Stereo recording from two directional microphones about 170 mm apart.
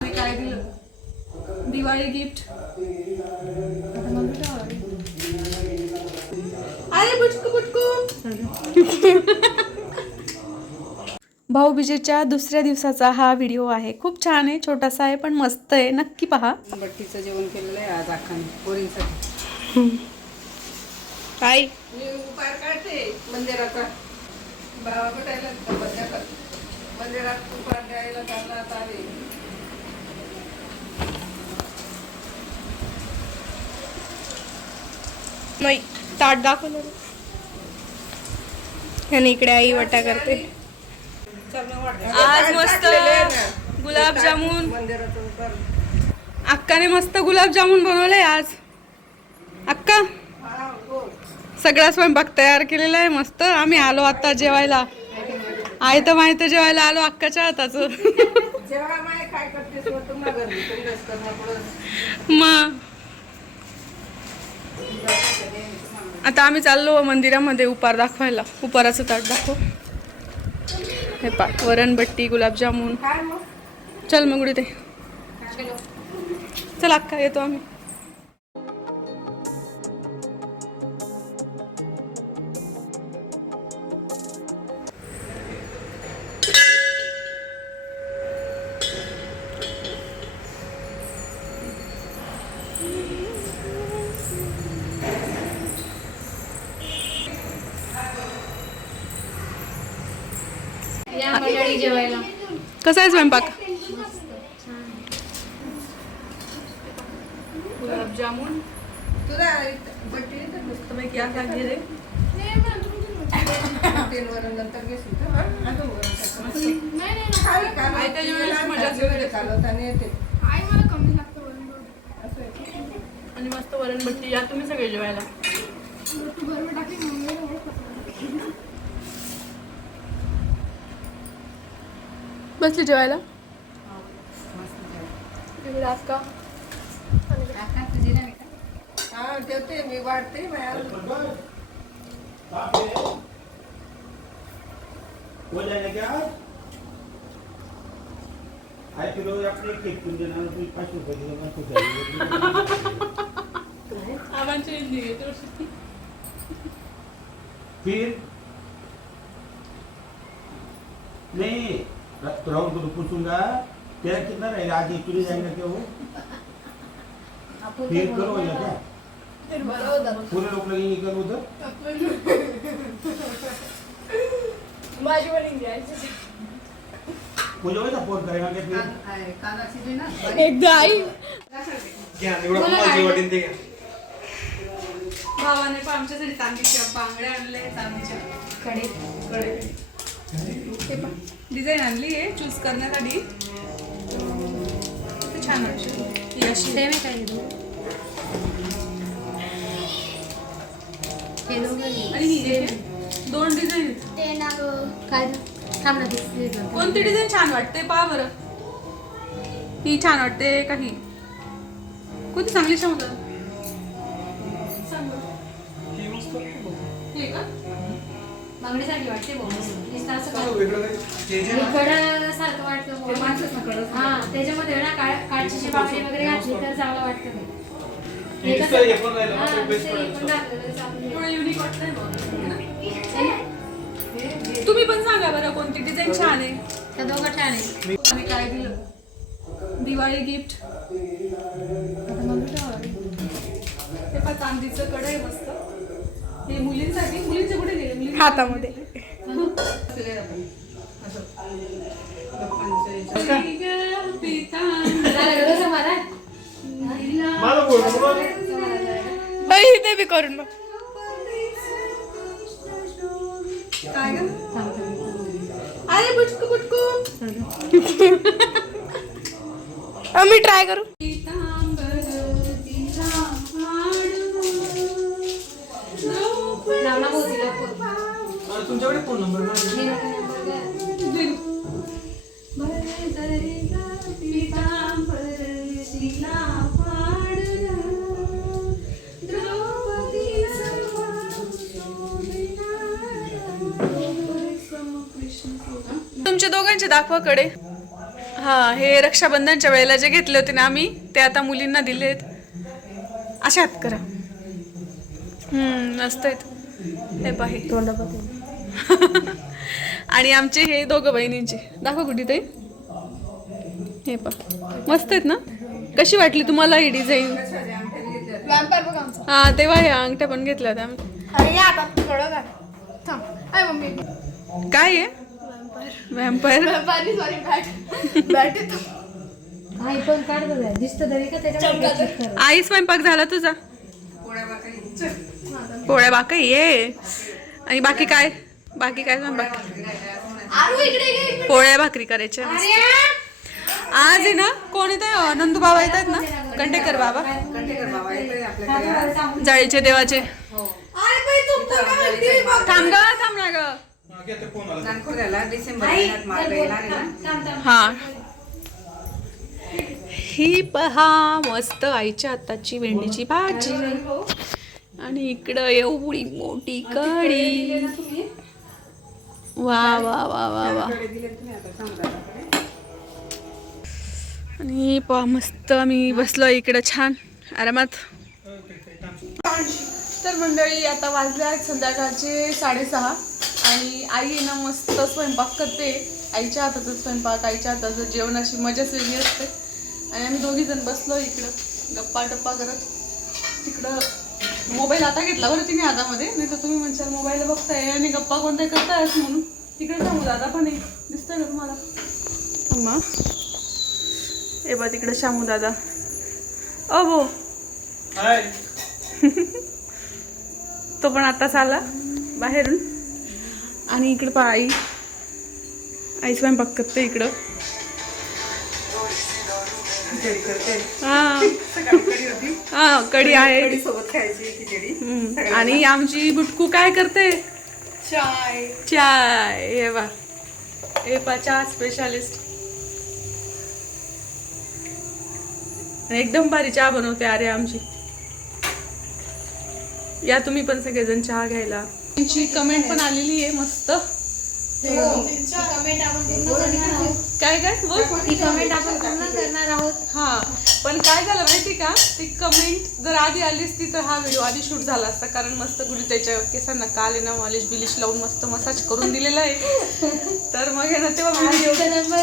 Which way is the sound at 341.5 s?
5° right (ahead or behind).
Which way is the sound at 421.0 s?
5° right (ahead or behind).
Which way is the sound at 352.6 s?
5° left (ahead or behind).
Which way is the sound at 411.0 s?
10° right (ahead or behind).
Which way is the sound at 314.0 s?
Centre (ahead or behind).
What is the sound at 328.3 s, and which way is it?
Speech, 15° right (ahead or behind).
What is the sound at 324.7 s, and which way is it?
A woman's voice, 10° left (ahead or behind).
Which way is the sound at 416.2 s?
Centre (ahead or behind).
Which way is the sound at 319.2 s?
Centre (ahead or behind).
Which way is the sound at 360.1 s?
Centre (ahead or behind).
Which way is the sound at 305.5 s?
Centre (ahead or behind).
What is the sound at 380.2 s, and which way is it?
Speech, centre (ahead or behind).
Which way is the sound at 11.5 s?
5° left (ahead or behind).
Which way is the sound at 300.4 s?
5° right (ahead or behind).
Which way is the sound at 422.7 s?
Centre (ahead or behind).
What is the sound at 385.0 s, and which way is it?
Speech, centre (ahead or behind).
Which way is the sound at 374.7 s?
5° right (ahead or behind).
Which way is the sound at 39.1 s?
10° left (ahead or behind).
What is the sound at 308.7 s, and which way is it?
Speech, centre (ahead or behind).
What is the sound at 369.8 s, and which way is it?
Speech, centre (ahead or behind).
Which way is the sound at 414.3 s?
20° right (ahead or behind).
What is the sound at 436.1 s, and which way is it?
A woman's voice, 5° right (ahead or behind).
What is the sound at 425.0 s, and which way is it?
A woman's voice, 15° right (ahead or behind).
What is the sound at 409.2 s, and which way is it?
Speech, 5° right (ahead or behind).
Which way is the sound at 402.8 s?
50° right (ahead or behind).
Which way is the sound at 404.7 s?
10° right (ahead or behind).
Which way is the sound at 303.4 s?
10° right (ahead or behind).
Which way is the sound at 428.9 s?
Centre (ahead or behind).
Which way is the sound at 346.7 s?
5° right (ahead or behind).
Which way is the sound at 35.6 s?
5° right (ahead or behind).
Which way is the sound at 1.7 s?
15° left (ahead or behind).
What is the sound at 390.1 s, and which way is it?
Speech, 5° right (ahead or behind).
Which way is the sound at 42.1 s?
Centre (ahead or behind).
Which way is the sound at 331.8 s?
5° right (ahead or behind).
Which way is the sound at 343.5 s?
15° right (ahead or behind).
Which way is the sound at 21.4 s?
15° left (ahead or behind).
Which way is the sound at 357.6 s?
5° right (ahead or behind).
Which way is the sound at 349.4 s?
5° right (ahead or behind).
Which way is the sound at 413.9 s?
45° right (ahead or behind).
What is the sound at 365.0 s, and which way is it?
A woman's voice, 5° left (ahead or behind).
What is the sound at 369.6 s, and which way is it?
A woman's voice, centre (ahead or behind).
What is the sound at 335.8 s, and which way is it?
A woman's voice, 5° right (ahead or behind).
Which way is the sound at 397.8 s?
5° left (ahead or behind).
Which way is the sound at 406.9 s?
10° right (ahead or behind).